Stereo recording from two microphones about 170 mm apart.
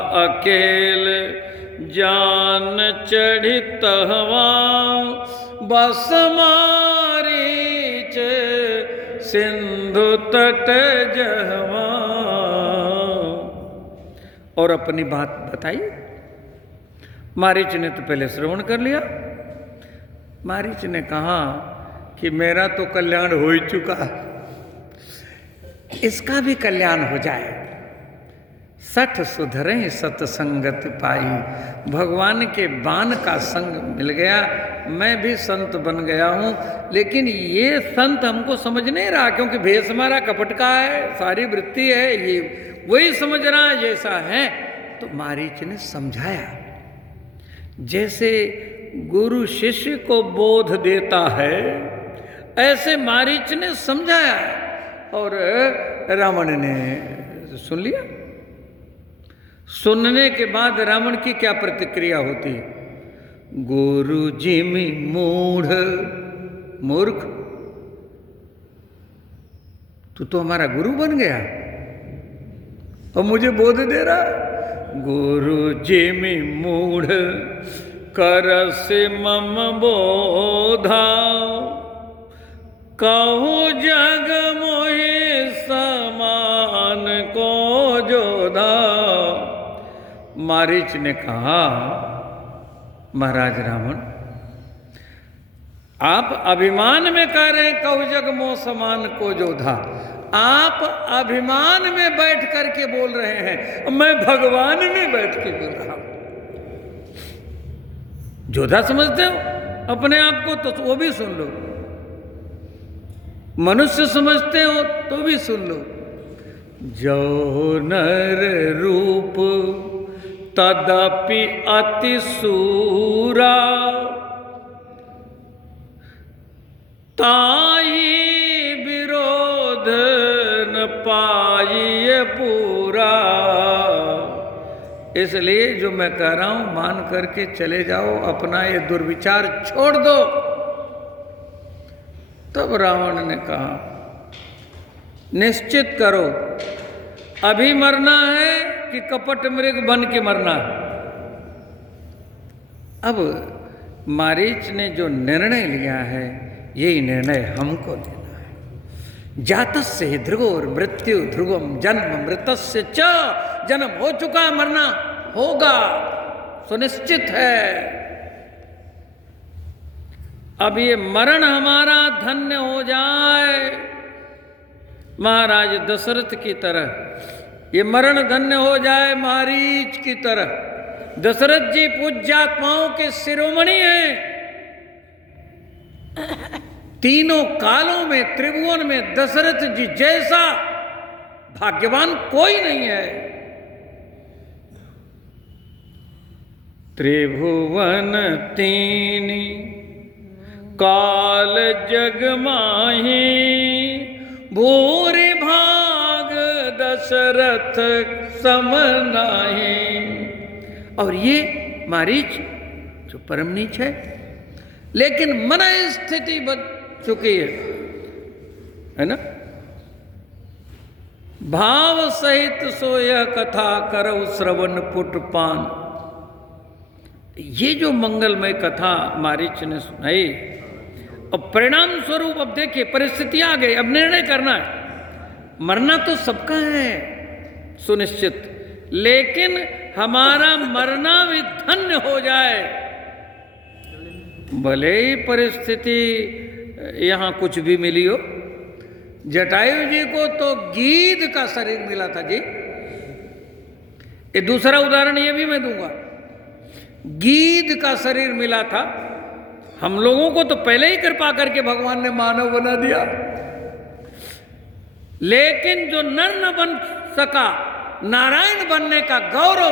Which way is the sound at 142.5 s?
20° right (ahead or behind).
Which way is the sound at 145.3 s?
15° right (ahead or behind).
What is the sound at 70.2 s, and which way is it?
A man's voice, 15° right (ahead or behind).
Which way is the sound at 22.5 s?
15° right (ahead or behind).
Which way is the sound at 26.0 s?
15° right (ahead or behind).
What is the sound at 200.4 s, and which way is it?
Mantra, 10° right (ahead or behind).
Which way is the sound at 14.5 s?
10° right (ahead or behind).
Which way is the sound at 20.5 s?
15° right (ahead or behind).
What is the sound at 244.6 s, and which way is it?
A man's voice, 10° right (ahead or behind).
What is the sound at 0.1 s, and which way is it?
Mantra, 10° right (ahead or behind).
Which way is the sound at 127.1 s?
15° right (ahead or behind).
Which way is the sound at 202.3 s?
10° right (ahead or behind).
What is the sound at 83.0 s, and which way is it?
Mantra, 10° right (ahead or behind).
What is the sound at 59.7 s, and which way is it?
A man's voice, 15° right (ahead or behind).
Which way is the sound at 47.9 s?
10° right (ahead or behind).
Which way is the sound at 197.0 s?
10° right (ahead or behind).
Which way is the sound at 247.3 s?
5° right (ahead or behind).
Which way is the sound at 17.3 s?
10° right (ahead or behind).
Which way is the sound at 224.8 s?
15° right (ahead or behind).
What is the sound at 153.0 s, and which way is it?
A man's voice, 15° right (ahead or behind).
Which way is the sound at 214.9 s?
15° right (ahead or behind).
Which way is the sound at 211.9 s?
10° right (ahead or behind).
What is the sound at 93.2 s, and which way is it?
A man's voice, 15° right (ahead or behind).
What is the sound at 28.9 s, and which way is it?
A man's voice, 15° right (ahead or behind).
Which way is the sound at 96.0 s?
10° right (ahead or behind).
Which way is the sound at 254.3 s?
15° right (ahead or behind).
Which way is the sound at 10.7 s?
15° right (ahead or behind).